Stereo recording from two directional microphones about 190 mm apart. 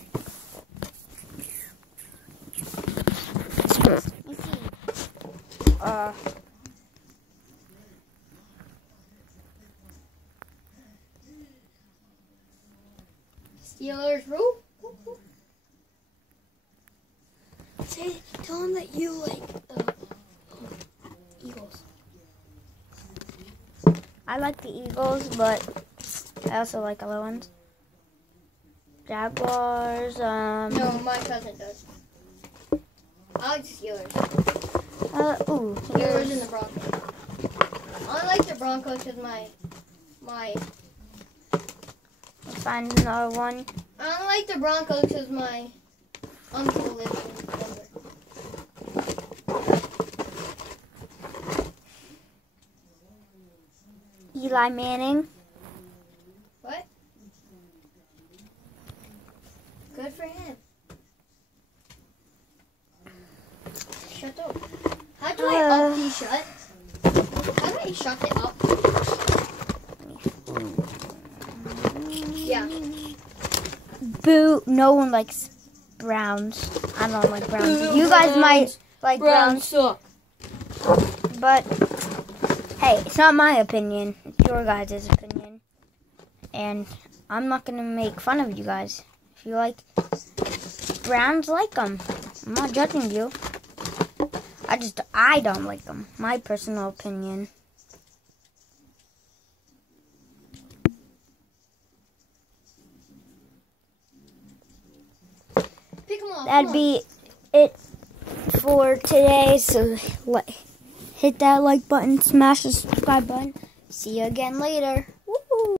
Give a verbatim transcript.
Uh, Steelers rule. Say, tell them that you like the uh, Eagles. I like the Eagles, but I also like other ones. Jaguars. Um. No, my cousin does. I like the Steelers. Uh, ooh. Steelers and the Broncos. I like the Broncos because my my. Let's find another one. I don't like the Broncos because my uncle lives in Denver. Eli Manning. What? Good for him. Shut up. How do uh, I up these shut? How do I shut it up? Yeah. Boo. No one likes Browns. I don't like Browns. Boo, you guys Browns. might like Browns. Browns suck. But, hey, it's not my opinion. It's your guys' opinion. And I'm not going to make fun of you guys. If you like Browns, like them. I'm not judging you. I just, I don't like them. My personal opinion. That'd be it for today. So hit that like button, smash the subscribe button. See you again later. Woo-hoo.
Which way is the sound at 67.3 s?
15° left (ahead or behind).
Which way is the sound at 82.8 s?
10° right (ahead or behind).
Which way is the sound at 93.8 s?
25° left (ahead or behind).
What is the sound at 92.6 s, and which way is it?
Speech, 5° left (ahead or behind).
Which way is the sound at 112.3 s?
5° left (ahead or behind).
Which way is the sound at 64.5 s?
10° left (ahead or behind).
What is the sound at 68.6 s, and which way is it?
Clip-clop, 35° left (ahead or behind).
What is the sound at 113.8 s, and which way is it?
A child's voice, centre (ahead or behind).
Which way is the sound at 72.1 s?
5° right (ahead or behind).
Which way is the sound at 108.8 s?
Centre (ahead or behind).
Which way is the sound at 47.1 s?
10° left (ahead or behind).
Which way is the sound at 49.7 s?
25° left (ahead or behind).